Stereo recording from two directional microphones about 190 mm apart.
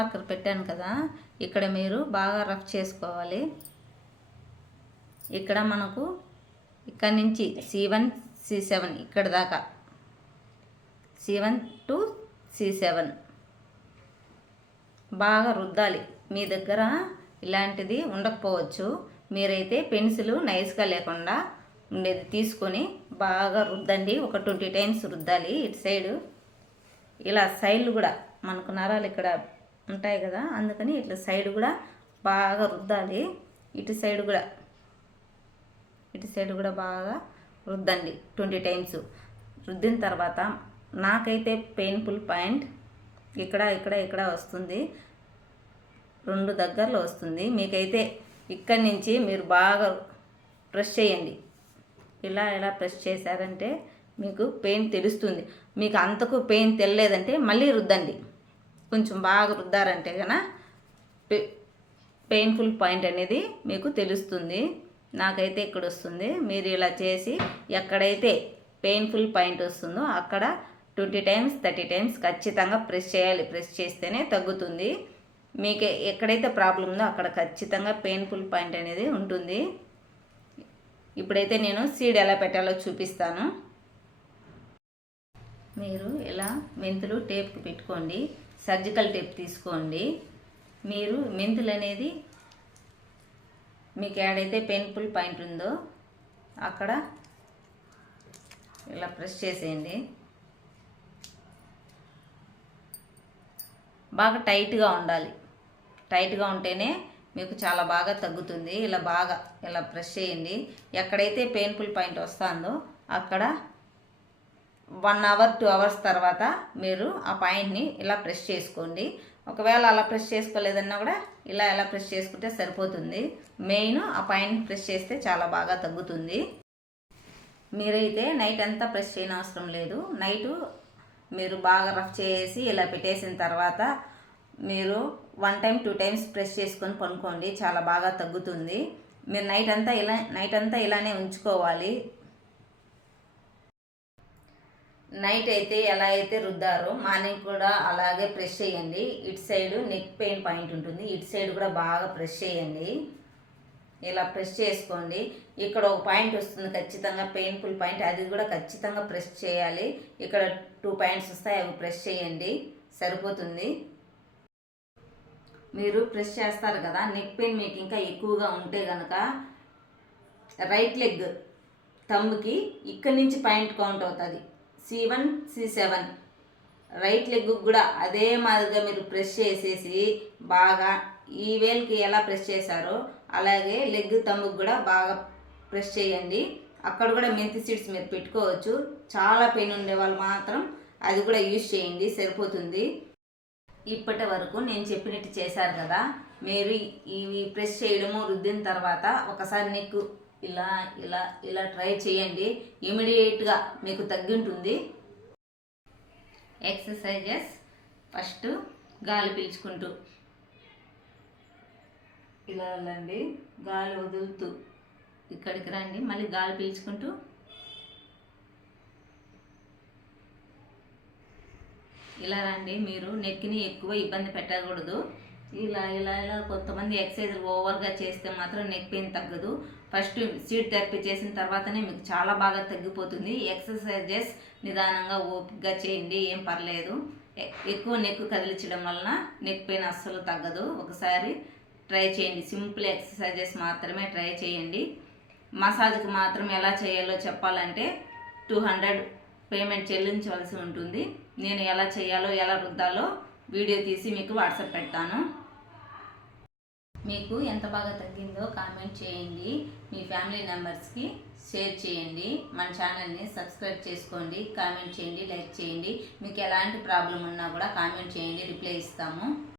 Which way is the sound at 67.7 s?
5° right (ahead or behind).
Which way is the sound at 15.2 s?
5° right (ahead or behind).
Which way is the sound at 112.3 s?
5° right (ahead or behind).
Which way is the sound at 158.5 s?
20° right (ahead or behind).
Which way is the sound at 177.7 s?
20° right (ahead or behind).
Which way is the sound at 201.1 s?
15° right (ahead or behind).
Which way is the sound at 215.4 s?
25° right (ahead or behind).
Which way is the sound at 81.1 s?
5° right (ahead or behind).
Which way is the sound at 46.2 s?
15° right (ahead or behind).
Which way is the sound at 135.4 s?
15° right (ahead or behind).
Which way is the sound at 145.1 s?
15° right (ahead or behind).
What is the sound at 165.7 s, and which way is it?
A woman's voice, 15° right (ahead or behind).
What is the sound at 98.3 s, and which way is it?
Speech, centre (ahead or behind).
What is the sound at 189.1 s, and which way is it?
A woman's voice, 20° right (ahead or behind).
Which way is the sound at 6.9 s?
5° right (ahead or behind).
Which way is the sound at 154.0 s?
15° right (ahead or behind).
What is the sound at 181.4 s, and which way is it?
A woman's voice, 20° right (ahead or behind).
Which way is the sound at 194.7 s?
15° right (ahead or behind).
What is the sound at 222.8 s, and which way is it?
Speech, 25° right (ahead or behind).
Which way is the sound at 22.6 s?
5° right (ahead or behind).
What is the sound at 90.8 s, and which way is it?
A woman's voice, 5° right (ahead or behind).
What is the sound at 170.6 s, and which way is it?
A woman's voice, 15° right (ahead or behind).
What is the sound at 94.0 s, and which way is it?
Speech, 10° right (ahead or behind).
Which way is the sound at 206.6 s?
25° right (ahead or behind).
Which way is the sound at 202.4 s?
15° right (ahead or behind).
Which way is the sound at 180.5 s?
20° right (ahead or behind).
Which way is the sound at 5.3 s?
10° right (ahead or behind).